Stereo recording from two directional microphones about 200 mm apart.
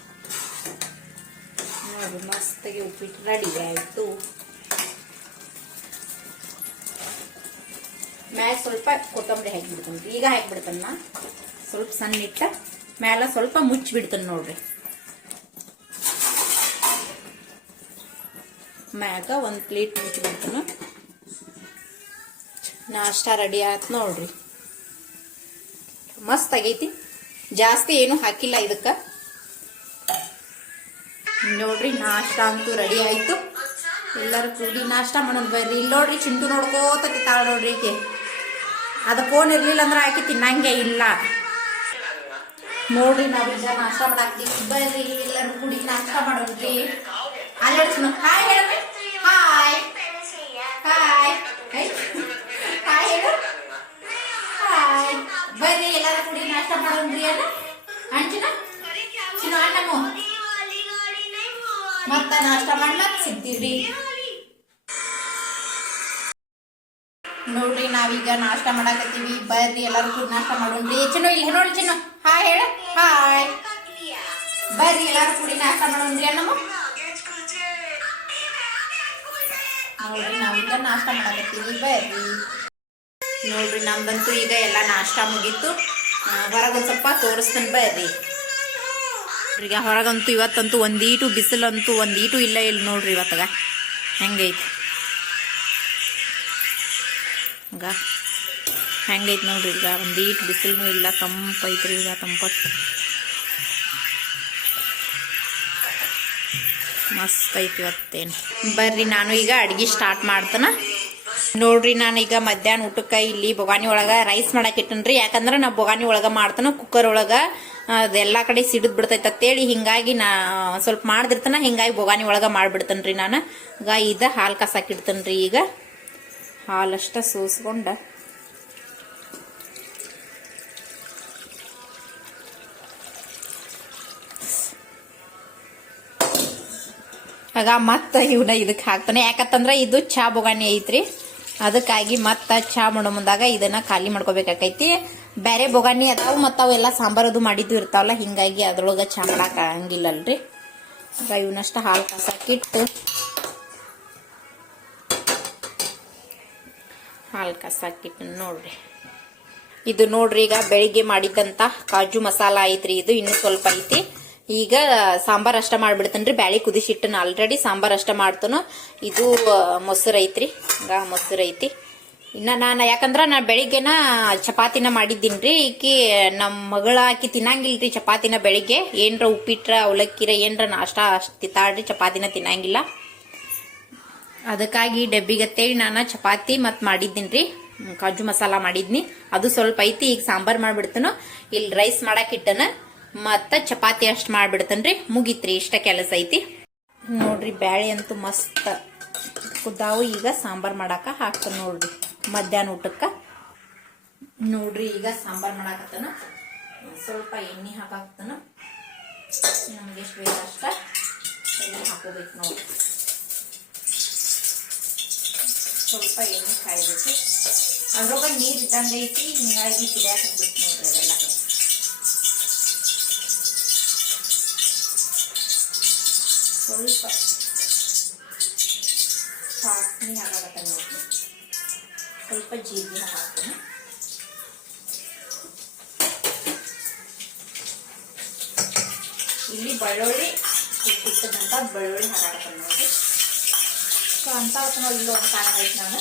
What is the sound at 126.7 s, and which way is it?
A woman's voice, 5° left (ahead or behind).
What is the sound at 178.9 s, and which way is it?
A woman's voice, centre (ahead or behind).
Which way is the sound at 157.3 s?
Centre (ahead or behind).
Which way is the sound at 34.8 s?
20° left (ahead or behind).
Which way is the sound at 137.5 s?
10° left (ahead or behind).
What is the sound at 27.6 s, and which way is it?
A woman's voice, 30° left (ahead or behind).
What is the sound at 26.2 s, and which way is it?
A woman's voice, 15° left (ahead or behind).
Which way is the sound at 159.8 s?
5° left (ahead or behind).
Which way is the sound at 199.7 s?
10° left (ahead or behind).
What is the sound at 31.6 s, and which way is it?
A woman's voice, 5° left (ahead or behind).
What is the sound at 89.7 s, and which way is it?
Speech, 5° left (ahead or behind).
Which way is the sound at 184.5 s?
5° left (ahead or behind).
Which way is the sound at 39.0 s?
10° left (ahead or behind).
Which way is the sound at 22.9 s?
30° left (ahead or behind).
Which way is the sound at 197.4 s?
5° left (ahead or behind).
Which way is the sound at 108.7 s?
Centre (ahead or behind).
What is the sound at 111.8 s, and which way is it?
A woman's voice, centre (ahead or behind).